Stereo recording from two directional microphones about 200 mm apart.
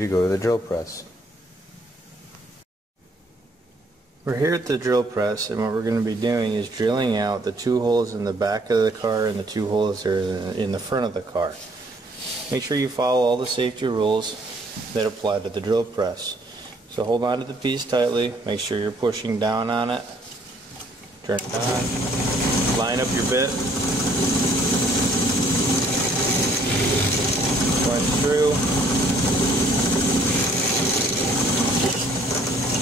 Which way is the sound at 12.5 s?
15° right (ahead or behind).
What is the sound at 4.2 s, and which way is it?
Speech, 15° right (ahead or behind).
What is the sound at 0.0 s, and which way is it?
Speech, 15° left (ahead or behind).